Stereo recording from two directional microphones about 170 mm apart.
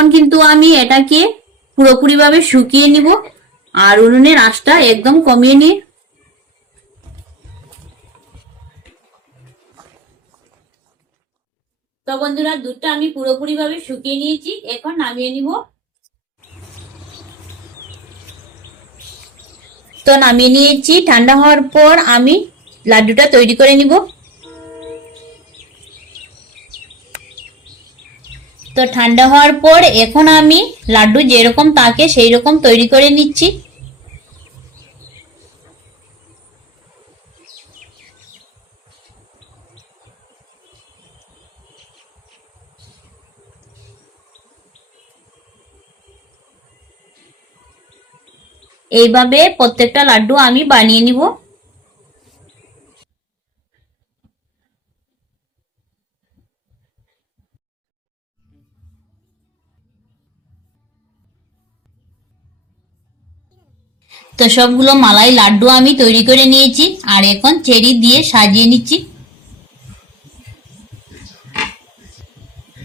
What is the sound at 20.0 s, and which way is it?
A woman's voice, 60° right (ahead or behind).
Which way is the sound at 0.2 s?
90° right.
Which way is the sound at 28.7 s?
40° right (ahead or behind).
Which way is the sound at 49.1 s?
20° right (ahead or behind).